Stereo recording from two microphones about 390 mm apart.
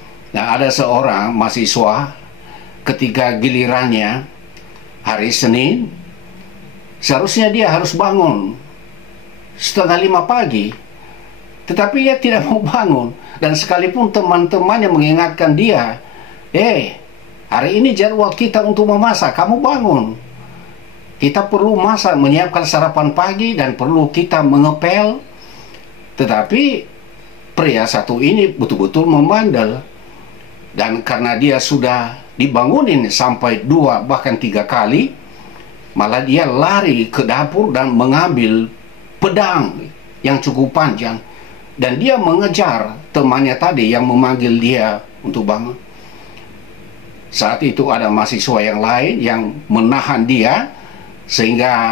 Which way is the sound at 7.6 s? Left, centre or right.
Centre.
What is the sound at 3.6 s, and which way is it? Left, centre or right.
Speech, centre.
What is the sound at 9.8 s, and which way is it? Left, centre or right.
Speech, centre.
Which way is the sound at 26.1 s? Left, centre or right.
Centre.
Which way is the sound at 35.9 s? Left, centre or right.
Centre.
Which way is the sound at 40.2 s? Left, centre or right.
Centre.